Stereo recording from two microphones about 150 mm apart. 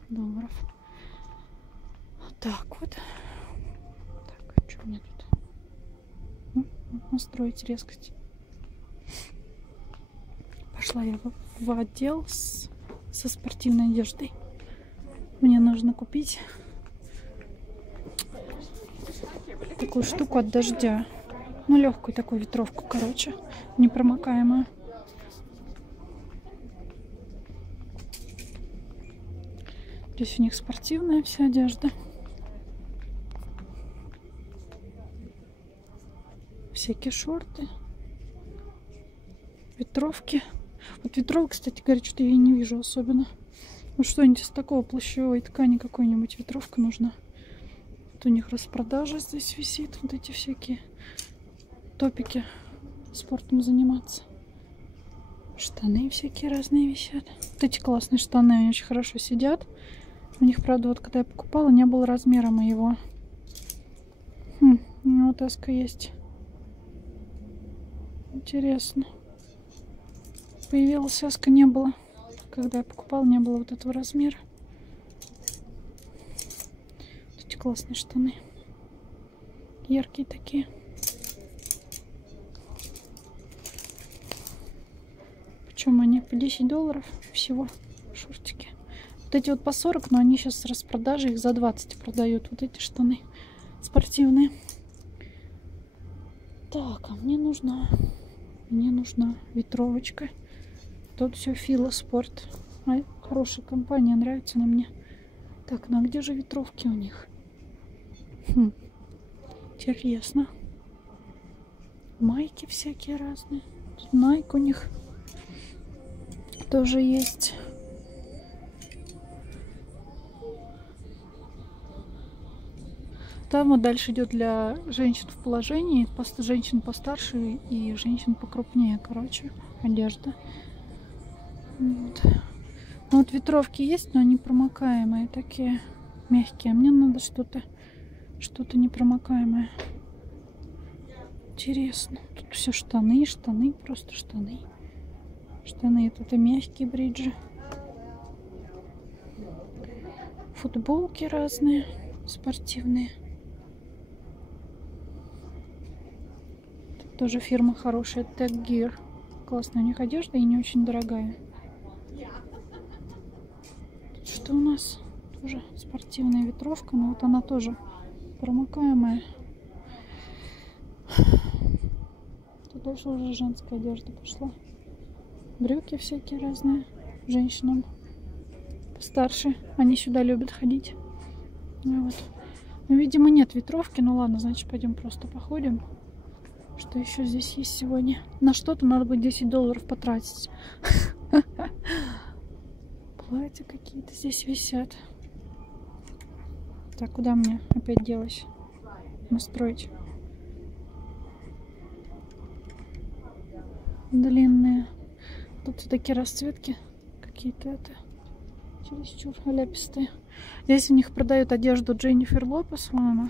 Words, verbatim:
долларов. Так вот. Так, что у меня тут? Ну, настроить резкость. Пошла я в, в отдел с, со спортивной одеждой. Мне нужно купить такую штуку от дождя. Ну, легкую такую ветровку, короче, непромокаемую. Здесь у них спортивная вся одежда. Всякие шорты, ветровки. Вот ветровок, кстати говоря, что-то я и не вижу особенно. Вот что-нибудь из такого плащевой ткани, какой-нибудь ветровка нужна. Вот у них распродажа здесь висит. Вот эти всякие топики спортом заниматься. Штаны всякие разные висят. Вот эти классные штаны, они очень хорошо сидят. У них, правда, вот когда я покупала, не было размера моего. Хм, у него таска есть. Интересно. Появилась эска, не было. Когда я покупала, не было вот этого размера. Вот эти классные штаны. Яркие такие. Причем они по десять долларов всего шортики. Вот эти вот по сорок, но они сейчас с распродажи их за двадцать продают. Вот эти штаны спортивные. Так, а мне нужна, мне нужна ветровочка. Тут все Филоспорт. А, хорошая компания, нравится она мне. Так, ну а где же ветровки у них? Хм, интересно. Майки всякие разные. Тут Nike у них тоже есть. Там вот дальше идет для женщин в положении, женщин постарше и женщин покрупнее, короче, одежда. Вот. Ну, вот ветровки есть, но они промокаемые, такие мягкие. А мне надо что-то, что-то непромокаемое. Интересно. Тут все штаны, штаны, просто штаны. Штаны это мягкие бриджи. Футболки разные, спортивные. Тут тоже фирма хорошая, Tech Gear. Классная у них одежда и не очень дорогая. Тут что у нас? Тоже спортивная ветровка, но вот она тоже промокаемая. Тут тоже уже женская одежда пошла. Брюки всякие разные женщинам постарше. Они сюда любят ходить. Вот. Ну, видимо, нет ветровки. Ну ладно, значит, пойдем просто походим. Что еще здесь есть сегодня? На что-то надо будет десять долларов потратить. Платья какие-то здесь висят. Так, куда мне опять делась? Настроить. Длинные. Тут такие расцветки какие-то это чересчур ляпистые. Здесь у них продают одежду Дженнифер Лопес. Вон она.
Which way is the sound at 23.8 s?
Centre (ahead or behind).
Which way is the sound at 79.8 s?
5° left (ahead or behind).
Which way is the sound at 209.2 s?
35° left (ahead or behind).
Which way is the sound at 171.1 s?
25° left (ahead or behind).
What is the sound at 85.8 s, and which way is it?
Speech, 5° left (ahead or behind).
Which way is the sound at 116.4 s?
20° left (ahead or behind).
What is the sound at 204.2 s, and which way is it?
A woman's voice, 20° left (ahead or behind).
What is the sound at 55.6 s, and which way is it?
Speech, 20° left (ahead or behind).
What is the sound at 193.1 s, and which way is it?
Whispering, 15° left (ahead or behind).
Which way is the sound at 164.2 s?
25° left (ahead or behind).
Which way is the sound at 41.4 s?
25° left (ahead or behind).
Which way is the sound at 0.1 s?
20° left (ahead or behind).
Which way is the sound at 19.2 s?
20° right (ahead or behind).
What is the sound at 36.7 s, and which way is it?
Speech, 15° left (ahead or behind).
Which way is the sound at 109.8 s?
5° left (ahead or behind).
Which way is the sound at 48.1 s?
10° left (ahead or behind).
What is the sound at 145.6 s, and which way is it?
Speech, centre (ahead or behind).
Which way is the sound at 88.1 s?
10° left (ahead or behind).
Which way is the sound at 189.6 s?
15° left (ahead or behind).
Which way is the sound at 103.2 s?
30° left (ahead or behind).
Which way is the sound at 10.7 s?
20° left (ahead or behind).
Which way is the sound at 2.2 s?
20° left (ahead or behind).